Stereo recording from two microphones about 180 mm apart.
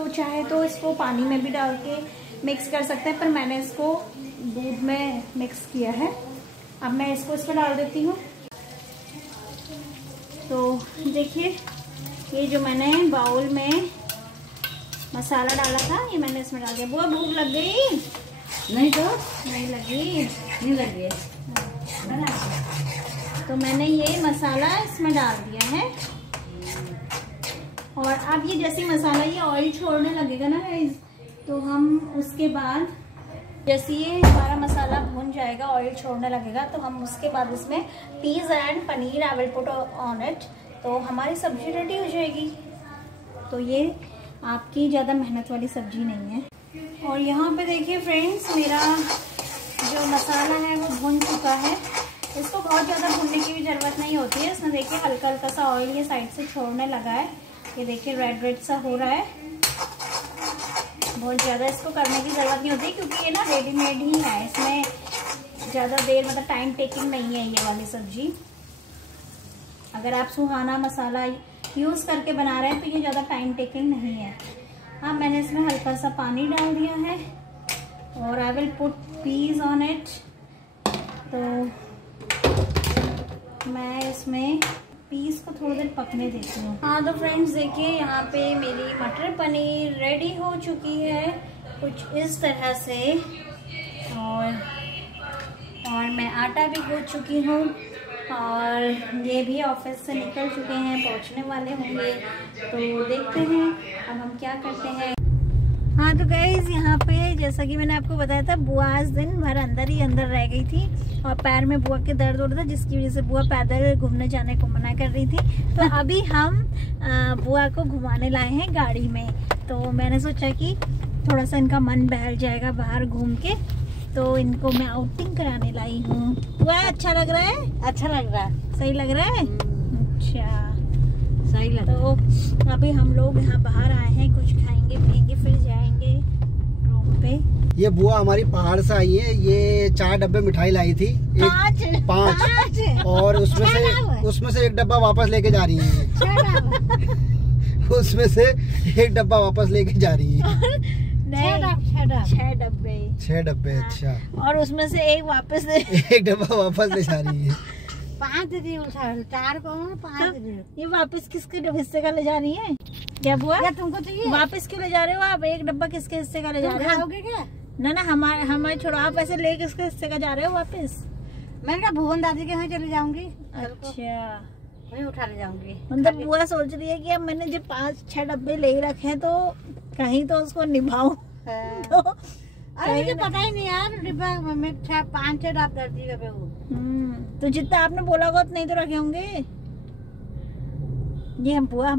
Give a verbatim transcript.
तो चाहे तो इसको पानी में भी डाल के मिक्स कर सकते हैं, पर मैंने इसको दूध में मिक्स किया है। अब मैं इसको इसमें डाल देती हूँ। तो देखिए ये जो मैंने बाउल में मसाला डाला था ये मैंने इसमें डाल दिया। बुआ भूख लग गई? नहीं तो नहीं लगी, नहीं लगी। तो मैंने ये मसाला इसमें डाल दिया है और अब ये जैसे मसाला ये ऑयल छोड़ने लगेगा ना गाइस, तो हम उसके बाद जैसे ये हमारा मसाला भुन जाएगा, ऑयल छोड़ने लगेगा, तो हम उसके बाद इसमें piece and paneer I will put on it, तो हमारी सब्जी रेडी हो जाएगी। तो ये आपकी ज़्यादा मेहनत वाली सब्जी नहीं है। और यहाँ पे देखिए फ्रेंड्स, मेरा जो मसाला है वो भुन चुका है। इसको बहुत ज़्यादा भुनने की भी ज़रूरत नहीं होती है। इसमें देखिए हल्का हल्का सा ऑयल ये साइड से छोड़ने लगा है। ये देखिए रेड रेड सा हो रहा है। बहुत ज़्यादा इसको करने की ज़रूरत नहीं होती क्योंकि ये ना रेडीमेड ही है, इसमें ज़्यादा देर मतलब टाइम टेकिंग नहीं है ये वाली सब्जी। अगर आप सुहाना मसाला यूज़ करके बना रहे हैं तो ये ज़्यादा टाइम टेकिंग नहीं है। हाँ, मैंने इसमें हल्का सा पानी डाल दिया है और I will put piece on it. तो मैं इसमें पीस को थोड़ी देर पकने देती हूँ। हाँ तो फ्रेंड्स देखिए यहाँ पे मेरी मटर पनीर रेडी हो चुकी है कुछ इस तरह से, और और मैं आटा भी गूंथ चुकी हूँ और ये भी ऑफिस से निकल चुके हैं, पहुँचने वाले होंगे। तो देखते हैं अब हम क्या करते हैं। हाँ तो गाइज यहाँ पे जैसा कि मैंने आपको बताया था, बुआ आज दिन भर अंदर ही अंदर रह गई थी और पैर में बुआ के दर्द हो रहा था, जिसकी वजह से बुआ पैदल घूमने जाने को मना कर रही थी। तो अभी हम बुआ को घुमाने लाए हैं गाड़ी में। तो मैंने सोचा कि थोड़ा सा इनका मन बहल जाएगा बाहर घूम के, तो इनको मैं आउटिंग कराने लाई हूँ। बुआ अच्छा लग रहा है? अच्छा लग रहा है। सही लग रहा है? अच्छा सही लग रहा है। तो अभी हम लोग यहाँ बाहर आए हैं, कुछ खाएंगे पियेंगे फिर जाएंगे रूम पे। ये बुआ हमारी पहाड़ से आई है, ये चार डब्बे मिठाई लाई थी, पाँच पाँच, पाँच। और उसमें से उसमें से एक डब्बा वापस लेके जा रही है। उसमें से एक डब्बा वापस लेके जा रही है। छह डब्बे छह डब्बे अच्छा, और उसमें से एक वापस एक डब्बा वापस ले जा रही है। पाँच दी चार को पाँच दी। ये वापस किसके हिस्से का ले जा रही है? क्या बुआ तुमको चाहिए? वापस क्यों ले जा रहे हो आप? एक डब्बा किसके हिस्से का ले जा रहे हो? क्या ना ना हमारे हमारे छोड़ो, आप ऐसे ले किसके हिस्से का जा रहे हो वापस? मैंने कहा भुवन दादी के यहाँ चले जाऊंगी। अच्छा वही उठा ले जाऊंगी। मतलब बुआ सोच रही है कि अब मैंने जो पाँच छह डब्बे ले रखे हैं तो कहीं तो उसको निभाऊं। तो अरे मुझे पता ही नहीं यार, डिब्बा में छह पाँच छह डब्बे दर्दी का वो। तो जितना आपने बोला होगा उतना ही तो रखे होंगे। ये हम बुआ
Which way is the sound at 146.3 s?
50° left (ahead or behind).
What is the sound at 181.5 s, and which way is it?
Speech, 10° left (ahead or behind).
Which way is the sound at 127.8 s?
15° left (ahead or behind).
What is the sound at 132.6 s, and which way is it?
A woman's voice, 20° left (ahead or behind).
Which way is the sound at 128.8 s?
30° left (ahead or behind).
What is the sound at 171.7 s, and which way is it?
Speech, 15° left (ahead or behind).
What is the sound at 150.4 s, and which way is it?
Speech, 45° left (ahead or behind).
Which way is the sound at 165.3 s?
30° left (ahead or behind).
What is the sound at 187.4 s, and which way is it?
A woman's voice, 30° left (ahead or behind).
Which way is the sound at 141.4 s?
40° left (ahead or behind).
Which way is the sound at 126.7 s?
25° left (ahead or behind).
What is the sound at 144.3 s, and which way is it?
Speech, 5° left (ahead or behind).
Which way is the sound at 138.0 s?
10° right (ahead or behind).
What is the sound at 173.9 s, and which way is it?
A woman's voice, 35° left (ahead or behind).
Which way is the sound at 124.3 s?
25° left (ahead or behind).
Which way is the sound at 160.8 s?
30° left (ahead or behind).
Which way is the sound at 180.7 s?
30° left (ahead or behind).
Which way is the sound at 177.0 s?
30° left (ahead or behind).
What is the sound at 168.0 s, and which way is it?
A woman's voice, 35° left (ahead or behind).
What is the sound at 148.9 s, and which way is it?
Speech, centre (ahead or behind).